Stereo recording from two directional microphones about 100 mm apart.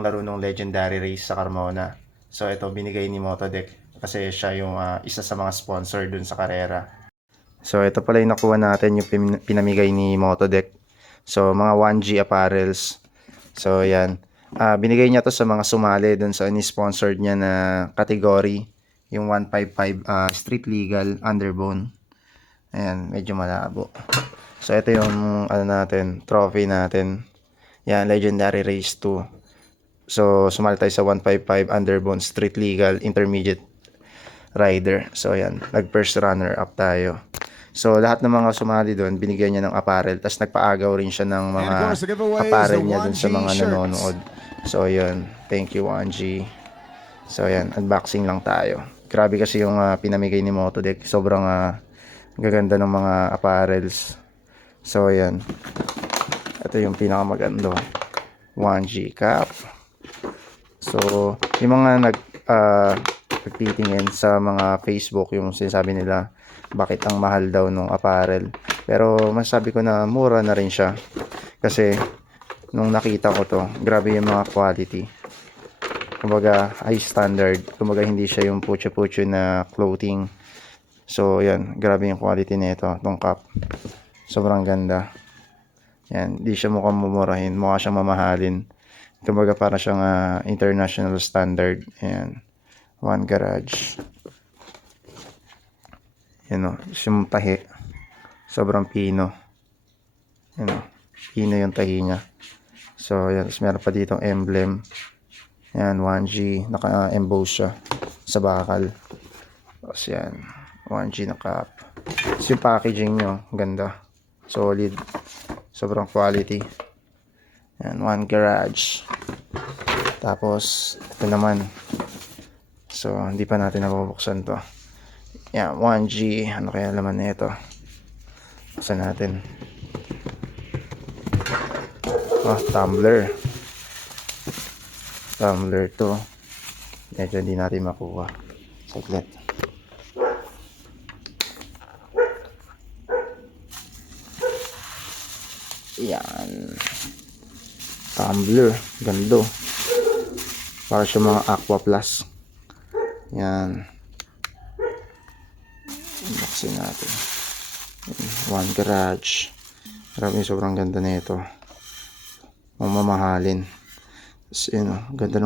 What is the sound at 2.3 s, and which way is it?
Speech, 20° right (ahead or behind).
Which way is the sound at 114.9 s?
Centre (ahead or behind).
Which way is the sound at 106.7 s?
55° left (ahead or behind).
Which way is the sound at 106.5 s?
35° left (ahead or behind).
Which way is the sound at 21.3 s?
Centre (ahead or behind).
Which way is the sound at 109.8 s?
15° left (ahead or behind).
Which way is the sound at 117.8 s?
15° left (ahead or behind).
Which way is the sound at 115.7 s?
10° left (ahead or behind).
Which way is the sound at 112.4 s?
20° left (ahead or behind).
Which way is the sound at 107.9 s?
50° left (ahead or behind).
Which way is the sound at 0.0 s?
15° right (ahead or behind).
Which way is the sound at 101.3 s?
5° left (ahead or behind).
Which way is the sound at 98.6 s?
5° left (ahead or behind).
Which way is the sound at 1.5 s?
Centre (ahead or behind).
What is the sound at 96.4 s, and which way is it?
Speech, centre (ahead or behind).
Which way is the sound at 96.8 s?
20° left (ahead or behind).